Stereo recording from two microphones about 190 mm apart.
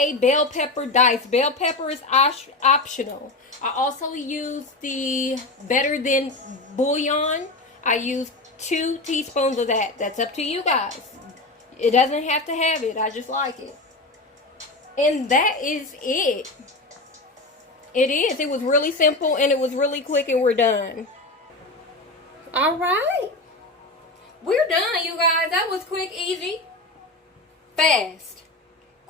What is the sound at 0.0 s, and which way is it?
Speech, 40° left (ahead or behind).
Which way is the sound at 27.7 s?
Centre (ahead or behind).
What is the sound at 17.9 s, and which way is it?
A woman's voice, 45° left (ahead or behind).